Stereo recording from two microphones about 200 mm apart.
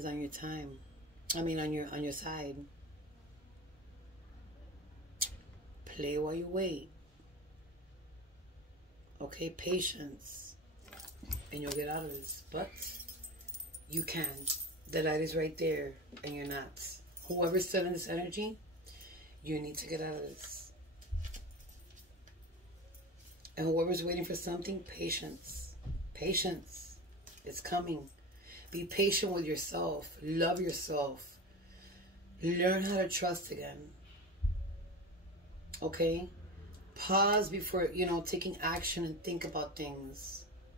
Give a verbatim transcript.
on your time. I mean, on your on your side. Play while you wait. Okay, patience, and you'll get out of this. But you can. The light is right there, and you're not. Whoever's still in this energy, you need to get out of this. And whoever's waiting for something, patience. Patience. It's coming. Be patient with yourself. Love yourself. Learn how to trust again. Okay? Pause before, you know, taking action and think about things.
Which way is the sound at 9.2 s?
40° right (ahead or behind).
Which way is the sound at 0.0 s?
45° right (ahead or behind).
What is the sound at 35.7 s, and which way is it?
Speech, 45° right (ahead or behind).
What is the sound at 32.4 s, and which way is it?
Speech, 45° right (ahead or behind).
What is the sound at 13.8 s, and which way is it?
Speech, 50° right (ahead or behind).